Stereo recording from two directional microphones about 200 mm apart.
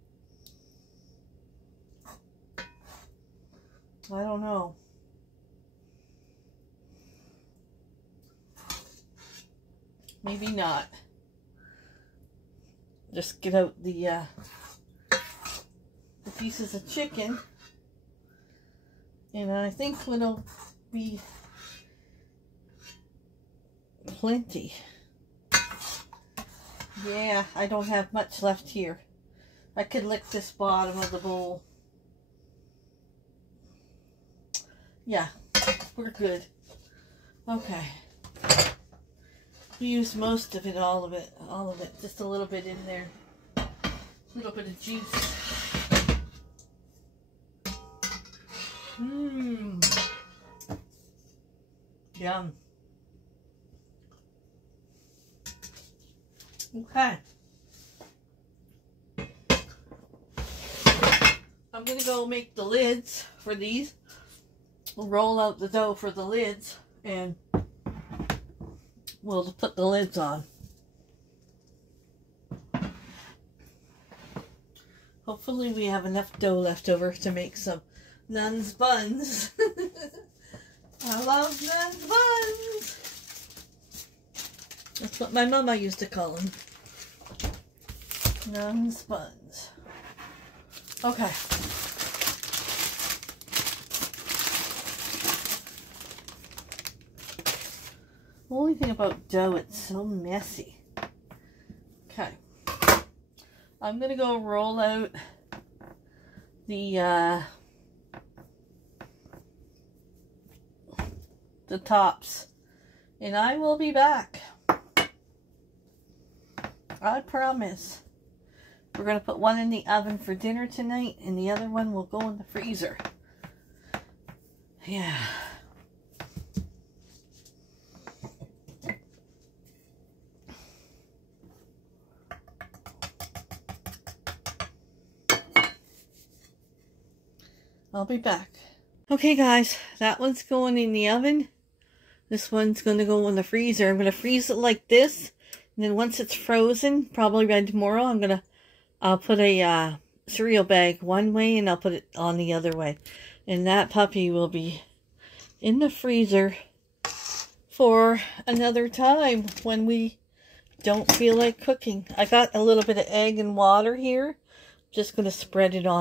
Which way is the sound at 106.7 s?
5° left (ahead or behind).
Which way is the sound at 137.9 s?
20° left (ahead or behind).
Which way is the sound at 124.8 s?
Centre (ahead or behind).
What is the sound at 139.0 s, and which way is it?
Speech, 5° left (ahead or behind).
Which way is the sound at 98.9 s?
10° left (ahead or behind).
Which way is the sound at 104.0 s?
5° left (ahead or behind).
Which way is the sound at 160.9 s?
Centre (ahead or behind).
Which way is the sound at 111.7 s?
10° left (ahead or behind).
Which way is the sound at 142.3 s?
Centre (ahead or behind).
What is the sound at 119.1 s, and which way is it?
Speech, 5° left (ahead or behind).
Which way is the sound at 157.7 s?
10° left (ahead or behind).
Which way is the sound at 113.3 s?
20° left (ahead or behind).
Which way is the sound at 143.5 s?
5° left (ahead or behind).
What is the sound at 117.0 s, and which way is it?
Speech, 10° left (ahead or behind).